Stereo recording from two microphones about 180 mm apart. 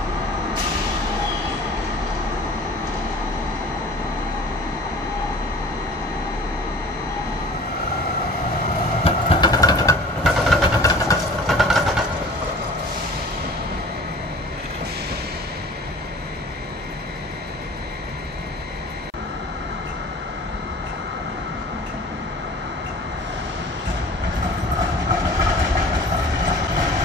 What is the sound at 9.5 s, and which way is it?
Sewing machine, 20° left (ahead or behind).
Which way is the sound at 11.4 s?
Centre (ahead or behind).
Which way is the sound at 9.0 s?
30° left (ahead or behind).